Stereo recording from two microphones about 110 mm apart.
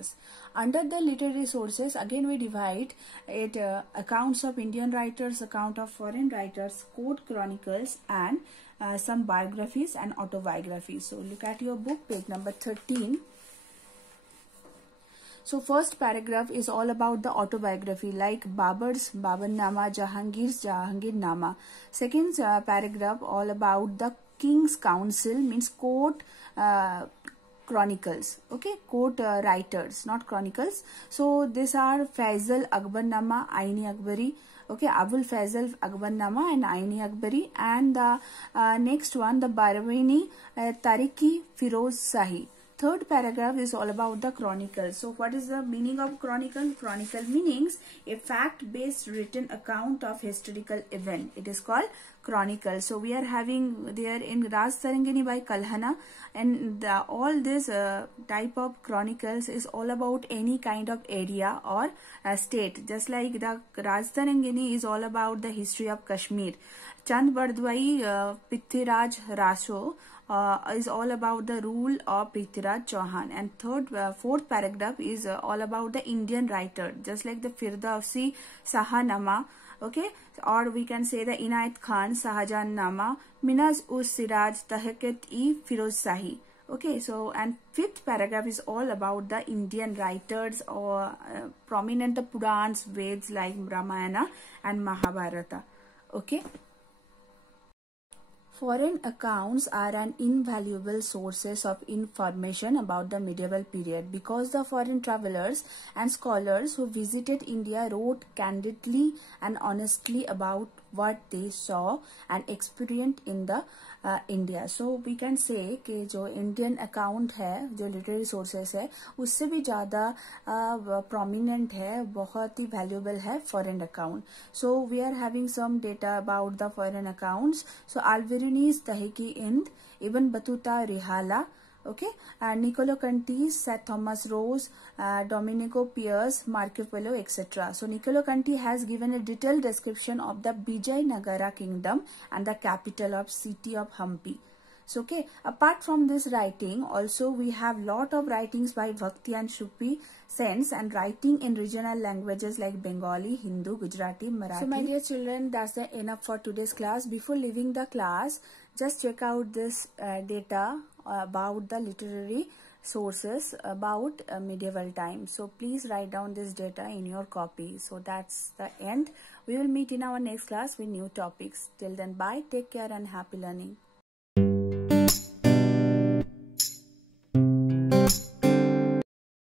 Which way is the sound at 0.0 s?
40° right (ahead or behind).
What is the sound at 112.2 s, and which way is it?
Speech, 35° right (ahead or behind).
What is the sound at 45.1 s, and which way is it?
Speech, 35° right (ahead or behind).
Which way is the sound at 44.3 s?
55° right (ahead or behind).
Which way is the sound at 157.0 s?
35° right (ahead or behind).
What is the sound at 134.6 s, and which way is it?
Speech, 35° right (ahead or behind).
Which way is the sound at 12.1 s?
30° right (ahead or behind).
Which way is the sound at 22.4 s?
35° right (ahead or behind).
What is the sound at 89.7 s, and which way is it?
Speech, 20° right (ahead or behind).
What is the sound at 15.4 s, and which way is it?
Speech, 45° right (ahead or behind).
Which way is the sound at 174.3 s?
Centre (ahead or behind).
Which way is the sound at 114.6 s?
55° right (ahead or behind).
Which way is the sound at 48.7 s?
30° right (ahead or behind).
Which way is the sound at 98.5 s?
40° right (ahead or behind).